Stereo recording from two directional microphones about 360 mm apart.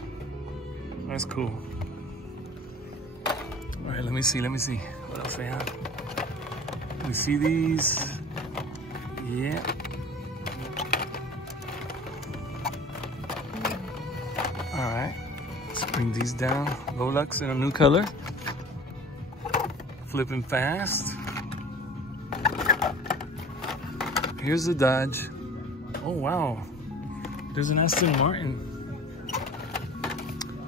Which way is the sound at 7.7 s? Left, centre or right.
Centre.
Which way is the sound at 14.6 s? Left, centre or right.
Centre.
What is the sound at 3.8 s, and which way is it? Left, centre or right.
Speech, centre.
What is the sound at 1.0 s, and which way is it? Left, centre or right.
Speech, centre.